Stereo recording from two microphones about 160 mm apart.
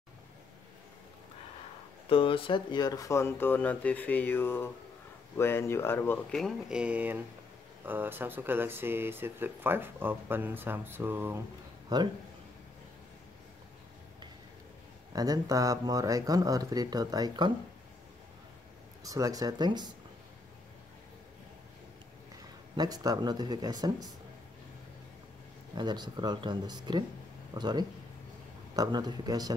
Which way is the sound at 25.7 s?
25° right (ahead or behind).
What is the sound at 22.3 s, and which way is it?
Speech, 25° right (ahead or behind).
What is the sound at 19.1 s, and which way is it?
Speech, 20° right (ahead or behind).